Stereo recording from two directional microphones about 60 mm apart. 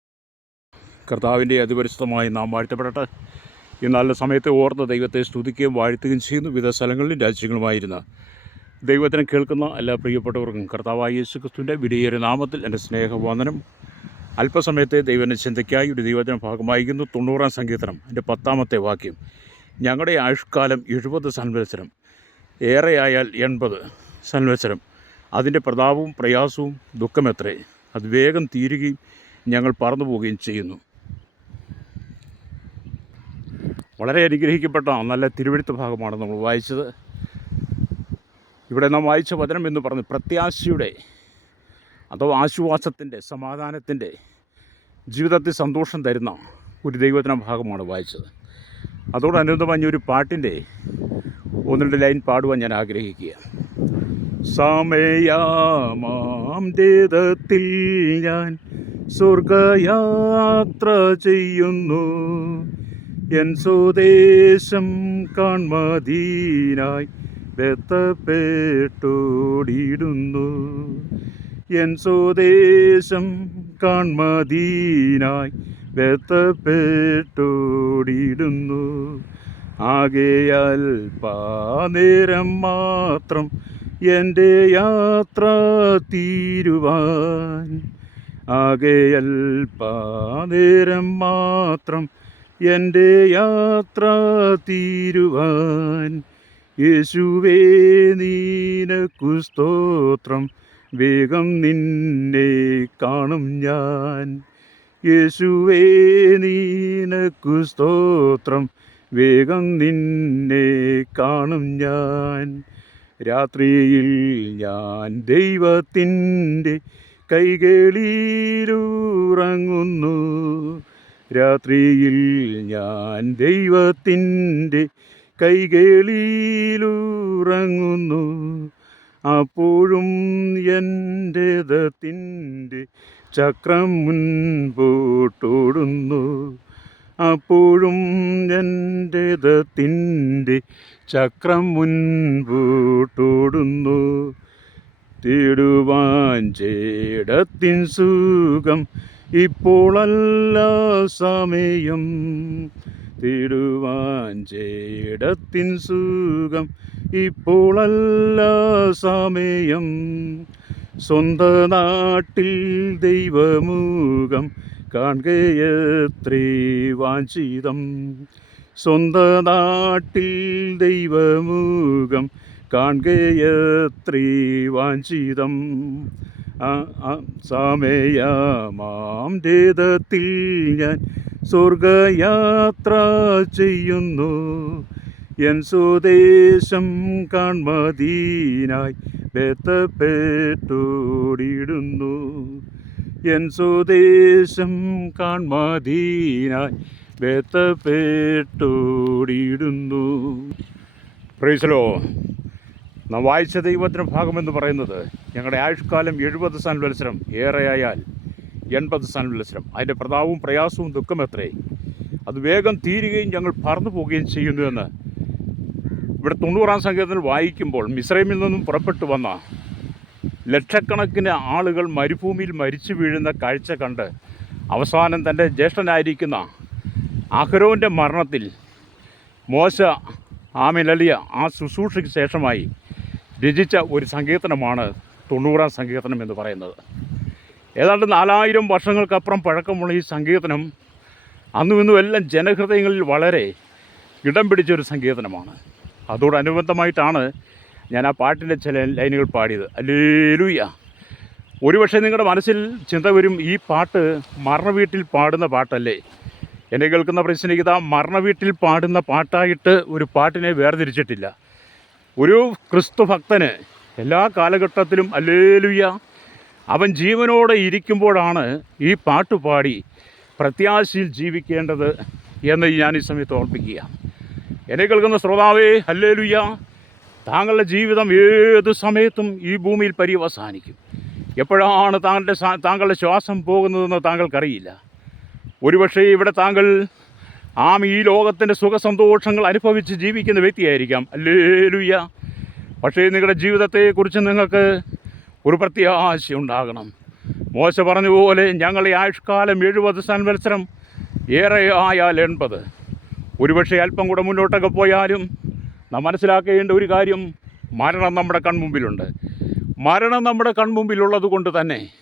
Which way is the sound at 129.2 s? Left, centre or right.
Right.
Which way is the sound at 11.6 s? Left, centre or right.
Centre.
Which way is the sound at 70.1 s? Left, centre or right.
Right.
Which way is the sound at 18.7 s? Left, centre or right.
Right.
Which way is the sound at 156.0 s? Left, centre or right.
Right.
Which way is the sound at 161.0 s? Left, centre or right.
Right.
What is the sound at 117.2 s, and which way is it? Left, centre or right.
Speech, right.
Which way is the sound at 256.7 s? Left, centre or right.
Right.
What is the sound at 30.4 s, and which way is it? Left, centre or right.
Speech, right.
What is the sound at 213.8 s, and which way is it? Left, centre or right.
Speech, right.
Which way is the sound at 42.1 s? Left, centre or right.
Right.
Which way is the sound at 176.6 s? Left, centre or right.
Right.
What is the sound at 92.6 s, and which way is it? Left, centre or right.
Speech, right.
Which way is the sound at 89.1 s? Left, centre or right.
Right.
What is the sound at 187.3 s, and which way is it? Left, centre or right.
Speech, right.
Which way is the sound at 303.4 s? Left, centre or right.
Centre.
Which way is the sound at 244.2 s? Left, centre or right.
Centre.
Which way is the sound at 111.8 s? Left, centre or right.
Right.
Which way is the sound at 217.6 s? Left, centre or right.
Centre.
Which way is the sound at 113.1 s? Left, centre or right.
Right.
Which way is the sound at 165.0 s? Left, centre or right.
Right.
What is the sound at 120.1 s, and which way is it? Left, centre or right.
Music, right.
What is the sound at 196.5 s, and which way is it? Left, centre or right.
Speech, right.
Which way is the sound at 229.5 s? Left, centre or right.
Right.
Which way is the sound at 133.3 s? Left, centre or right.
Right.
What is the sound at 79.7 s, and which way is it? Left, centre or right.
Speech, right.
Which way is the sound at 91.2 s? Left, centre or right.
Right.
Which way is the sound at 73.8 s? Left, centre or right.
Right.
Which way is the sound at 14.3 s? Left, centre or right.
Right.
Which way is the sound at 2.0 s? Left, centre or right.
Right.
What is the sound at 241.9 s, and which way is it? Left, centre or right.
A man's voice, right.